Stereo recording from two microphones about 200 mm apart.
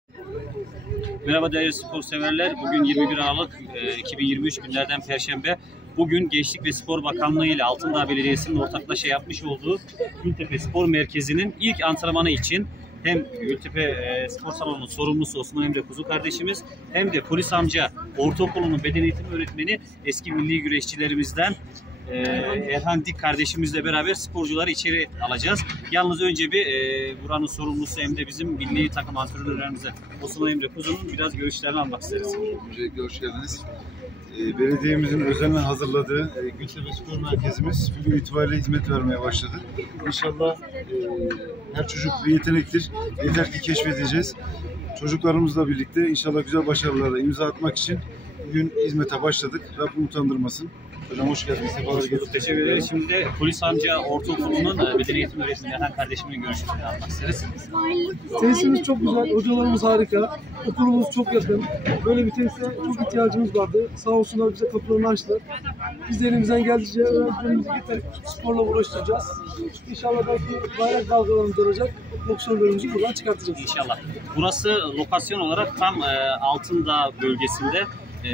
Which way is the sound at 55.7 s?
Centre (ahead or behind).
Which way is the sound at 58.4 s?
20° right (ahead or behind).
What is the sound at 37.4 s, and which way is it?
Speech, 5° left (ahead or behind).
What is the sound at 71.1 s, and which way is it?
Speech, 30° right (ahead or behind).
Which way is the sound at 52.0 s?
20° right (ahead or behind).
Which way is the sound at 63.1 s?
20° right (ahead or behind).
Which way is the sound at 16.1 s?
30° right (ahead or behind).